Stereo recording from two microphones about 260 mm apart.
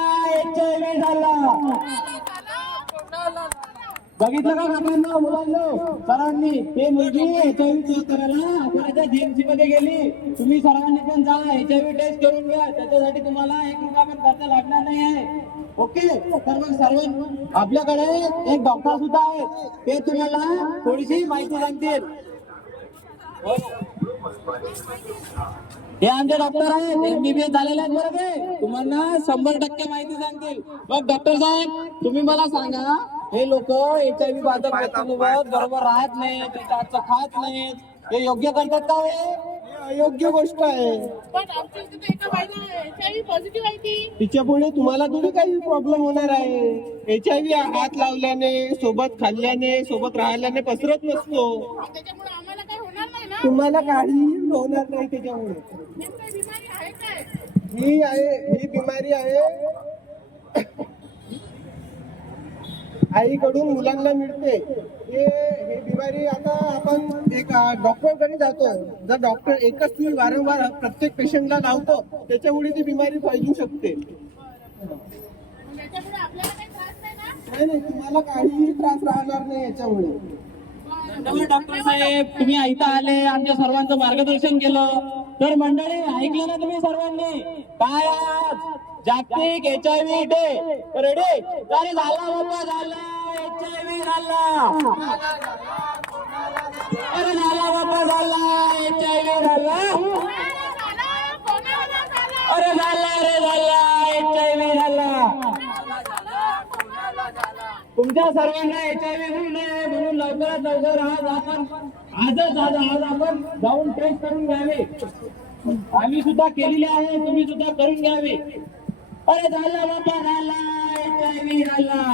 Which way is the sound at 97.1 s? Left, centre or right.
Centre.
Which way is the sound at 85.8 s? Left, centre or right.
Centre.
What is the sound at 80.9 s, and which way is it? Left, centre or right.
Vehicle, right.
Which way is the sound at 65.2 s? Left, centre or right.
Centre.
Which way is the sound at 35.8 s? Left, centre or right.
Centre.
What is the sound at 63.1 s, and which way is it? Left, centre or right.
Speech, centre.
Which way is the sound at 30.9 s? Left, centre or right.
Centre.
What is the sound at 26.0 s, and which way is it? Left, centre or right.
A man's voice, centre.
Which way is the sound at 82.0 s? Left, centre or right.
Centre.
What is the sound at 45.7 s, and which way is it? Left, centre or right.
Speech, centre.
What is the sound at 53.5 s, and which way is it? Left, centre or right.
Speech, centre.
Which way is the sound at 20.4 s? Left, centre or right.
Centre.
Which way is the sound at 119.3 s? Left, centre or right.
Centre.